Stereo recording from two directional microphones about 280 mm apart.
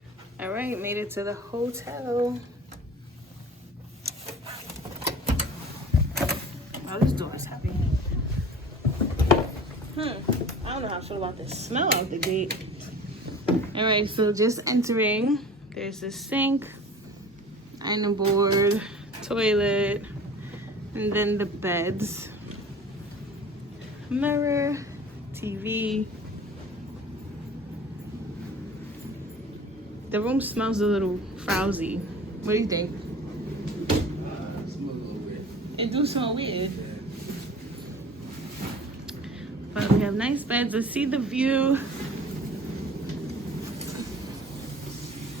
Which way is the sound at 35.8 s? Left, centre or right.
Right.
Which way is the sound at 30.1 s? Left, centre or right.
Centre.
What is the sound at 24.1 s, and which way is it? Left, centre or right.
Speech, centre.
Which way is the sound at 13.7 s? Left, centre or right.
Centre.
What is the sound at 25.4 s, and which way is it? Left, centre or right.
Music, centre.